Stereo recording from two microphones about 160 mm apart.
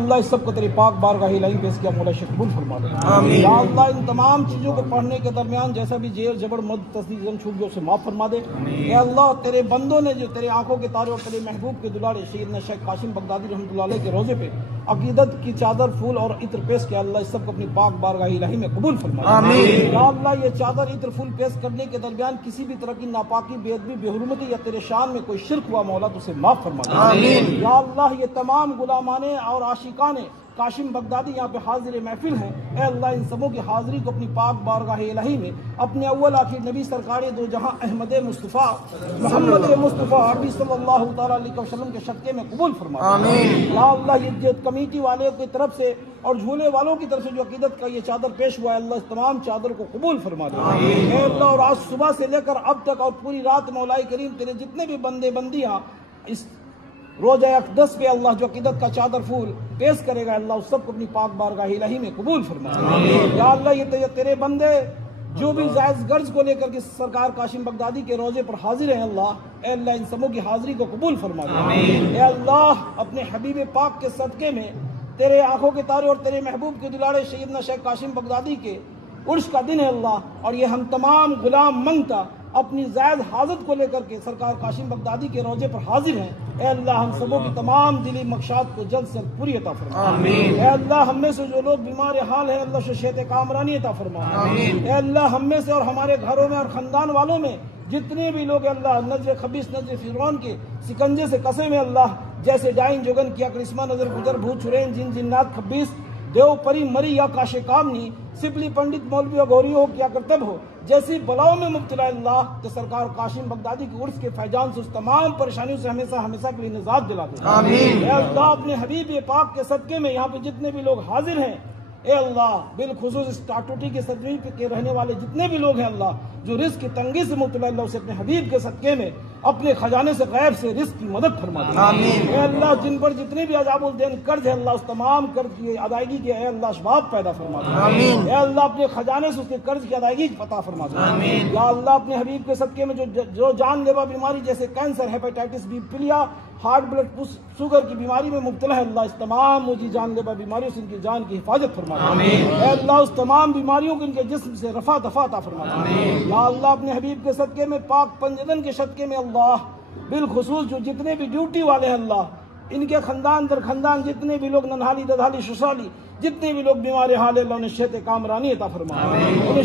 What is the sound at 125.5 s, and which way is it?
A man's voice, 65° right (ahead or behind).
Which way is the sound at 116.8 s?
20° right (ahead or behind).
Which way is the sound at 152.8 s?
20° right (ahead or behind).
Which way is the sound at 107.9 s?
70° right (ahead or behind).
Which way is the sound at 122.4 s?
70° right (ahead or behind).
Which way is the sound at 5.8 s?
70° right (ahead or behind).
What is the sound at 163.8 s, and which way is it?
A man's voice, 10° right (ahead or behind).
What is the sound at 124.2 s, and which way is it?
A man's voice, 15° right (ahead or behind).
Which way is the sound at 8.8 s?
70° right (ahead or behind).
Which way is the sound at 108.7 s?
15° right (ahead or behind).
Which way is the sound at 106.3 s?
15° right (ahead or behind).